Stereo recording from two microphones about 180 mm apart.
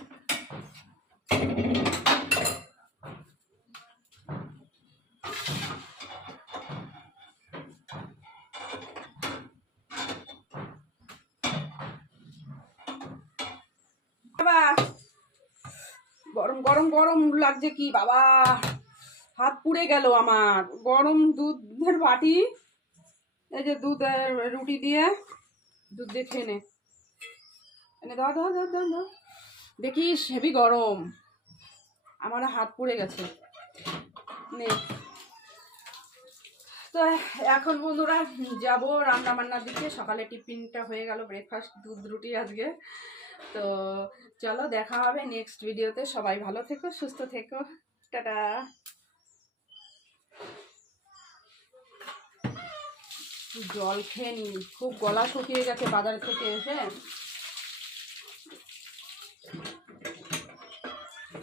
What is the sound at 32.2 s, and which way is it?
Speech, 20° left (ahead or behind).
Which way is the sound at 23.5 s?
20° left (ahead or behind).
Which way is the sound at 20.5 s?
20° left (ahead or behind).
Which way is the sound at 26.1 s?
15° left (ahead or behind).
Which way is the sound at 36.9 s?
15° left (ahead or behind).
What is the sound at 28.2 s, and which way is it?
Speech, 25° left (ahead or behind).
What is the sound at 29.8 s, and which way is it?
Speech, 25° left (ahead or behind).